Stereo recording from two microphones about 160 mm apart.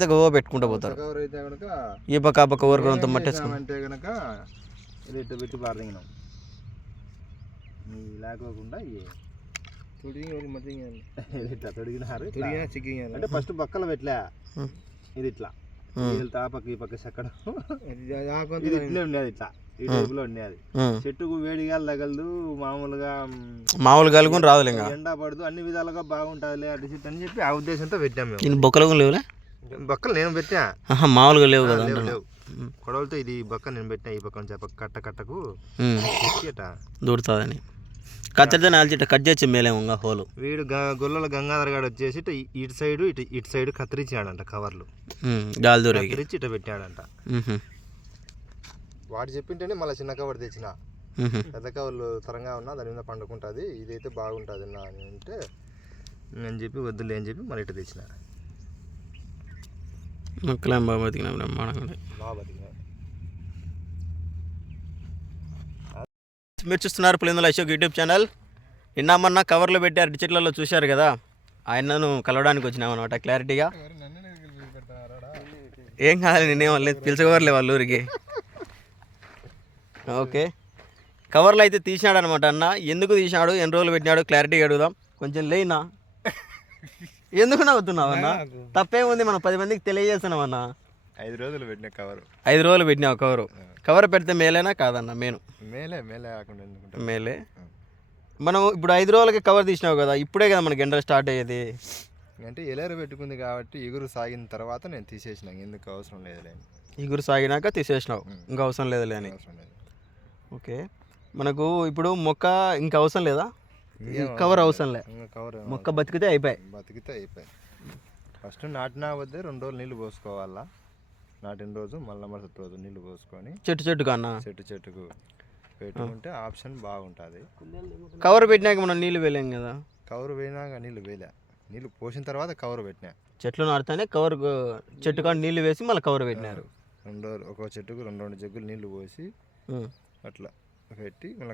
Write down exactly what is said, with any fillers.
మెత్తగా ఓ పెట్టుకుంటూ పోతారు. ఈ పక్క ఆ పక్క ఊరుకోవడంతో మట్టేసుకుంటే కనుక ఇది ఇట్లా పెట్టి పారదింగినాం లేకోకుండా ఇట్లా తొడిగినారు అంటే ఫస్ట్ పక్కల పెట్టలే ఇది ఇట్లా ఆ పక్క ఈ పక్క చెక్కడం ఇట్లే ఉండేది ఇట్లా ఈ టైపులో ఉండేది. చెట్టుకు వేడిగా తగలదు మామూలుగా మామూలుగా రాదులే ఎండా పడదు అన్ని విధాలుగా బాగుంటుంది అటు చెట్టు అని చెప్పి ఆ ఉద్దేశంతో పెట్టాం మేము. బొక్కలు లేవులే బొక్కలు నేను పెట్టా మామూలుగా లేవు కదా లేవు కొడవలతో ఇది బొక్క నేను పెట్టా ఈ పక్క నుంచి ఆ పక్క కట్ట కట్టకు దూడుతుందని కత్తెరతో నాలుగు చెట్టు కట్ చేసి మేలేము హోలు. వీడు గొల్లల గంగాధర్ గారు వచ్చేసి ఇటు సైడ్ ఇటు ఇటు సైడ్ కత్తిరించాడంట కవర్లు గాలి దూరం కత్తిరించి ఇటు పెట్టాడంట. వాడు చెప్పింటేనే మళ్ళీ చిన్న కవర్ తెచ్చిన పెద్ద కవర్లు తరంగా ఉన్నా దాని మీద పండుకుంటుంది ఇదైతే బాగుంటుంది అన్న అని అంటే అని చెప్పి వద్దులే అని చెప్పి మళ్ళీ ఇటు తెచ్చిన. మొక్కలేం బాగా బతికినా బ్రహ్మాండంగా బాగా బతికినా. మీరు చూస్తున్నారు పులివెందుల అశోక్ యూట్యూబ్ ఛానల్. నిన్న మొన్న కవర్లో పెట్టి అరటి చెట్లలో చూశారు కదా, ఆయనను కలవడానికి వచ్చినాం అనమాట క్లారిటీగా. ఏం కాదు నేనేం లేదు పిలుచుకోవర్లే వాళ్ళ ఊరికి. ఓకే కవర్లో అయితే తీసినాడు అనమాట అన్న. ఎందుకు తీసినాడు ఎన్ని రోజులు పెట్టినాడు క్లారిటీగా అడుగుదాం. కొంచెం లేనా ఎందుకు నవ్వుతున్నావు అన్న? తప్పేముంది మనం పది మందికి తెలియజేస్తున్నాం అన్న. ఐదు రోజులు పెట్టిన కవరు ఐదు రోజులు పెట్టినావు కవరు కవర్ పెడితే మేలేనా కాదన్న? మేను మేలే మేలే కాకుండా మేలే. మనం ఇప్పుడు ఐదు రోజులకి కవర్ తీసినావు కదా, ఇప్పుడే కదా మనకి ఎండలు స్టార్ట్ అయ్యేది. అంటే ఎలేరు పెట్టుకుంది కాబట్టి ఇగురు సాగిన తర్వాత నేను తీసేసిన, ఎందుకు అవసరం లేదులే. ఇగురు సాగినాక తీసేసినావు, ఇంకా అవసరం లేదులే అని. ఓకే మనకు ఇప్పుడు మొక్క ఇంకా అవసరం లేదా? కవర్ అవసరం లే, కవర్ మొక్క బతికితే అయిపోయి బతికితే అయిపోయి. ఫస్ట్ నాటినా వద్దే రెండు రోజులు నీళ్ళు పోసుకోవాలా. నాటిన రోజు మళ్ళీ మరుసటి రోజు నీళ్ళు పోసుకొని చెట్టు చెట్టుకు అన్న చెట్టు చెట్టుకు పెట్టుకుంటే ఆప్షన్ బాగుంటుంది. కవర్ పెట్టినాక మనం నీళ్ళు వేయలేం కదా. కవర్ వేయినాక నీళ్ళు వేయలే, నీళ్ళు పోసిన తర్వాత కవర్ పెట్టినా. చెట్లు నాటుతానే కవర్ చెట్టు కానీ నీళ్ళు వేసి మళ్ళీ కవర్ పెట్టినారు. రెండు ఒక చెట్టుకు రెండు రెండు జగ్గులు నీళ్ళు పోసి అట్లా పెట్టి మళ్ళీ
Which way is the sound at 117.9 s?
10° left (ahead or behind).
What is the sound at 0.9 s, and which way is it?
Speech, 20° right (ahead or behind).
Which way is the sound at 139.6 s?
5° right (ahead or behind).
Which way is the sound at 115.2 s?
25° left (ahead or behind).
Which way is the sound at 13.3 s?
30° left (ahead or behind).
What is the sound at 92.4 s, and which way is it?
Speech, 10° right (ahead or behind).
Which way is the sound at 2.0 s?
10° left (ahead or behind).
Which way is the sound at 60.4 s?
Centre (ahead or behind).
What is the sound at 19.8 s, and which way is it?
Speech, 10° left (ahead or behind).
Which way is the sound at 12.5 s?
70° left (ahead or behind).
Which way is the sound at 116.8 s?
25° left (ahead or behind).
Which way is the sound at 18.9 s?
25° left (ahead or behind).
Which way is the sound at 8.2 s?
20° left (ahead or behind).